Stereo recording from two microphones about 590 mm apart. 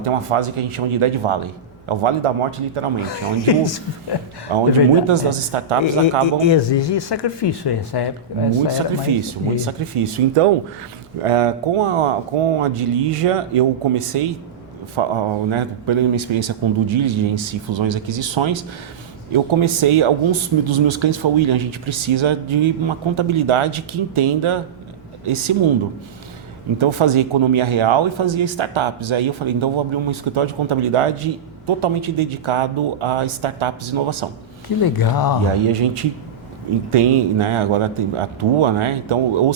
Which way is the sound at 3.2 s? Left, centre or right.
Left.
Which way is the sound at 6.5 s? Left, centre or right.
Left.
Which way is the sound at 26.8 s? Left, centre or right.
Right.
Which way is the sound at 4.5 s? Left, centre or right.
Right.